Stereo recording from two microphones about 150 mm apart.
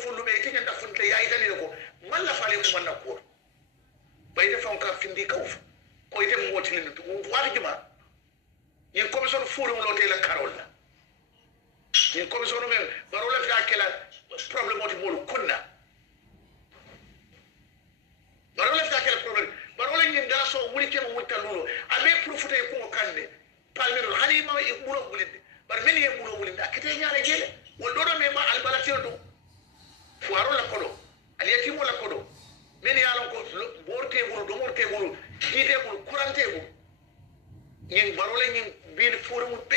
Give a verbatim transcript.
fulu be kenya da funte ya ita ne ko malla fale ko man na ko bay def on ka findi kaw ko ite moti ne to wati juma yin commission fulu mo lote la karol la yin commission men barola fi akela problem moti mo kunna barola fi akela problem barola yin da so wuri ke mo wutta lulo abe profite ko kande palmero halima e bulo bulinde bar men e bulo bulinde akete nyaale jele wodo do me ma albalatiyo do fuaro la kodo aliyatimo la kodo men ya lon ko borte bulu do morte bulu dite bulu kurante bulu yin barola yin bil forum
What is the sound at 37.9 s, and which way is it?
A man's voice, 20° left (ahead or behind).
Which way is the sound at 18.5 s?
20° left (ahead or behind).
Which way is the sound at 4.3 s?
25° left (ahead or behind).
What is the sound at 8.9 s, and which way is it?
A man's voice, 20° left (ahead or behind).